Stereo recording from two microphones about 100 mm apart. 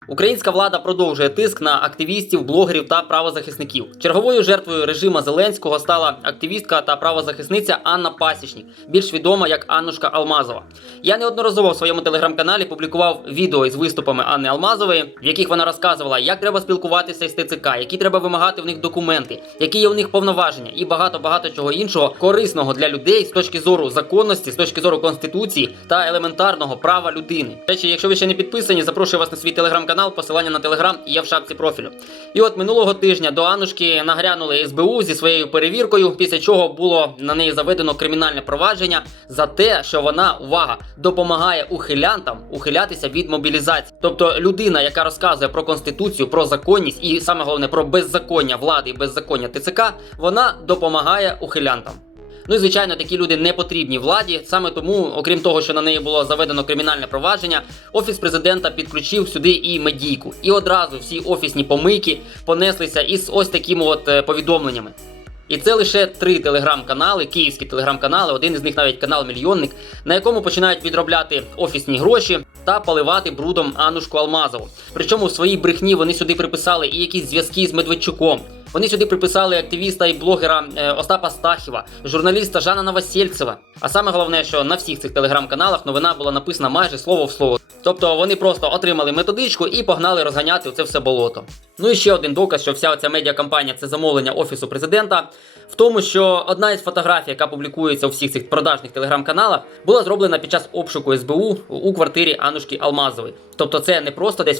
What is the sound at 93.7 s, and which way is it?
A man's voice, 50° right (ahead or behind).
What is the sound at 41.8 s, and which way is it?
A man's voice, 45° right (ahead or behind).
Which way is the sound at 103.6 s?
55° right (ahead or behind).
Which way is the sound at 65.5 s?
45° right (ahead or behind).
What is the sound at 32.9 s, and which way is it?
Speech, 45° right (ahead or behind).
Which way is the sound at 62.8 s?
45° right (ahead or behind).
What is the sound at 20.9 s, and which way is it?
Speech, 45° right (ahead or behind).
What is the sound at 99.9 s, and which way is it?
Speech, 60° right (ahead or behind).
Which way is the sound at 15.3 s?
50° right (ahead or behind).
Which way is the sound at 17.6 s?
40° right (ahead or behind).